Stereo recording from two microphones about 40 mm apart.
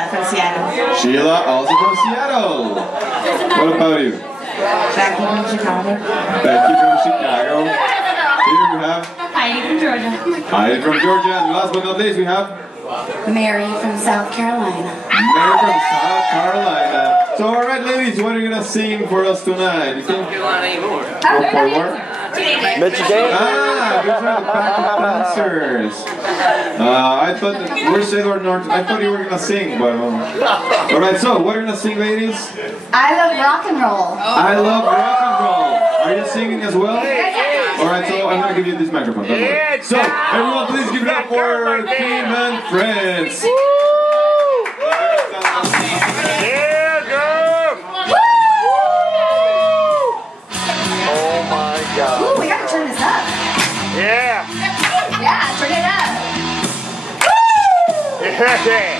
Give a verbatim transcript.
From Seattle. Sheila, also from Seattle. What about you? Becky from Chicago. Becky from Chicago. Here we have Heidi from Georgia. Heidi from Georgia. And last but not least, we have Mary from South Carolina. Mary from South Carolina. So, all right, ladies, what are you gonna sing for us tonight? You think? Go forward. Michigan. Ah, those are the backup dancers. Uh, I thought that we're Sailor North. I thought you were gonna sing, but um, all right. So, what are you gonna sing, ladies? I love rock and roll. I love rock and roll. Are you singing as well? All right. So I'm gonna give you this microphone. Don't worry. So, everyone, please give it up for Kim and Friends. Ooh, we gotta turn this up. Yeah. Yeah, turn it up. Woo! Yeah.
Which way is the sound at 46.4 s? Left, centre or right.
Centre.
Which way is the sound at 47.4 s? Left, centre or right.
Right.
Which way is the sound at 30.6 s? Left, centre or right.
Centre.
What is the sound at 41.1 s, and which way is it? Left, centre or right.
Speech, right.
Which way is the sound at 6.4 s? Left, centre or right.
Centre.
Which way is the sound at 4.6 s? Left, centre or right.
Right.